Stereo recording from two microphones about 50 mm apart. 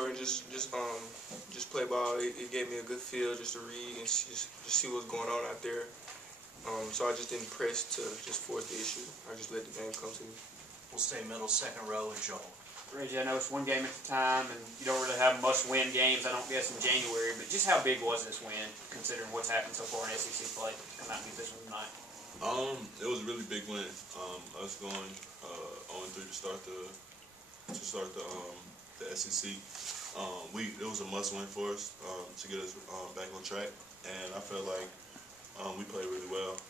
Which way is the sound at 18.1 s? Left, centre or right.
Right.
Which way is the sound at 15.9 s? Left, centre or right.
Right.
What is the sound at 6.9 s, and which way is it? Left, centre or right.
Speech, centre.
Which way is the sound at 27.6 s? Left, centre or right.
Centre.